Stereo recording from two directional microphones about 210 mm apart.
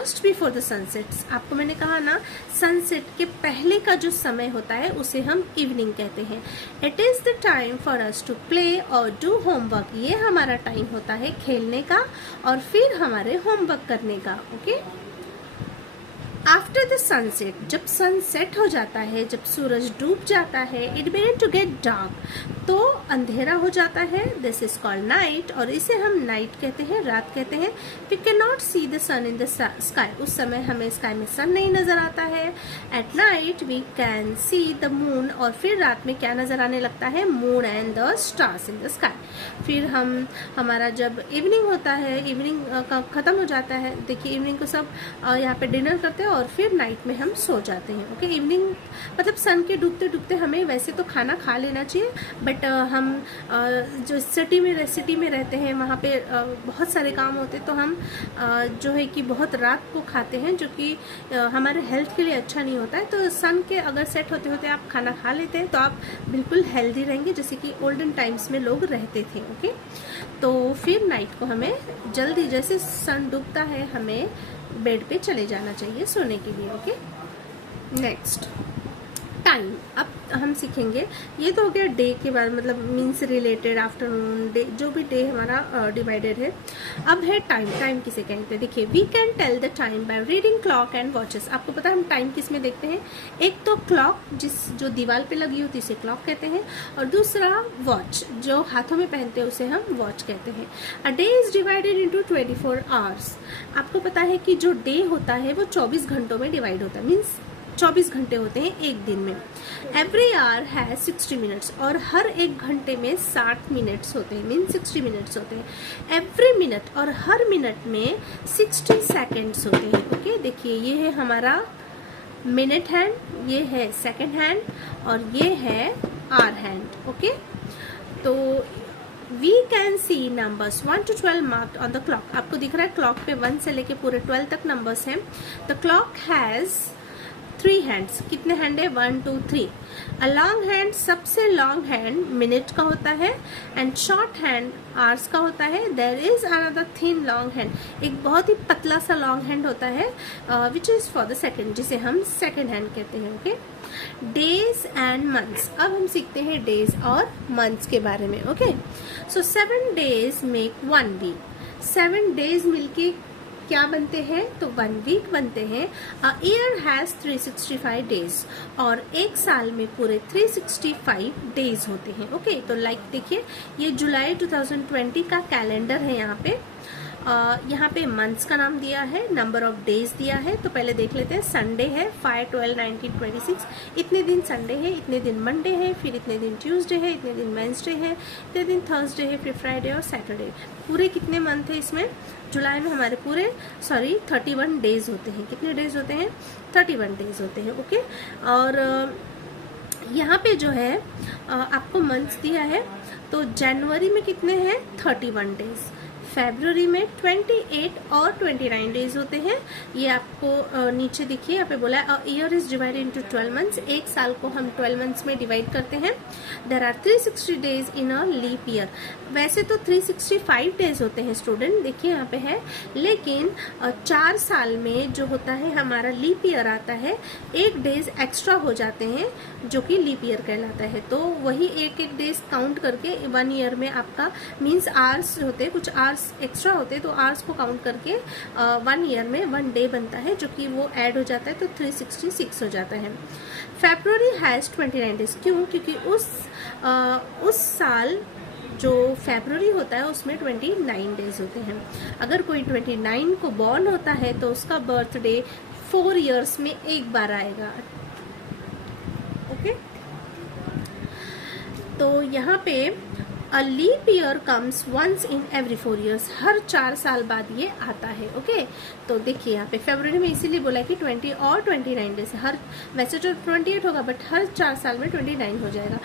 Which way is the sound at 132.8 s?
55° left (ahead or behind).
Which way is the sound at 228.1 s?
55° left (ahead or behind).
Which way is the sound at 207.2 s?
55° left (ahead or behind).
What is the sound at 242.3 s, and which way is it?
A woman's voice, 55° left (ahead or behind).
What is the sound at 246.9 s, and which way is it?
A woman's voice, 55° left (ahead or behind).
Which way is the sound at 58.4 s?
55° left (ahead or behind).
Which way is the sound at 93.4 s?
55° left (ahead or behind).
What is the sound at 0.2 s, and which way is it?
A woman's voice, 50° left (ahead or behind).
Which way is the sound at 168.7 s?
55° left (ahead or behind).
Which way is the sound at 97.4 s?
50° left (ahead or behind).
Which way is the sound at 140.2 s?
55° left (ahead or behind).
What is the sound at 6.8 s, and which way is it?
A woman's voice, 55° left (ahead or behind).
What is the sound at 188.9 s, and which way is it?
A woman's voice, 55° left (ahead or behind).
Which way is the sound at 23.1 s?
55° left (ahead or behind).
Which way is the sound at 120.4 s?
55° left (ahead or behind).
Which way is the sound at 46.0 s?
55° left (ahead or behind).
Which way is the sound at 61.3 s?
55° left (ahead or behind).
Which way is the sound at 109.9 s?
50° left (ahead or behind).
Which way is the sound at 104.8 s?
55° left (ahead or behind).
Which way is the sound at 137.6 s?
50° left (ahead or behind).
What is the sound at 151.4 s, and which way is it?
A woman's voice, 55° left (ahead or behind).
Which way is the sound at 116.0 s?
55° left (ahead or behind).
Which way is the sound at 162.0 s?
50° left (ahead or behind).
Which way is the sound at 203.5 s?
55° left (ahead or behind).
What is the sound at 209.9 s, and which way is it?
A woman's voice, 55° left (ahead or behind).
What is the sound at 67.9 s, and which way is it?
A woman's voice, 55° left (ahead or behind).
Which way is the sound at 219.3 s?
55° left (ahead or behind).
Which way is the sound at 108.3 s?
55° left (ahead or behind).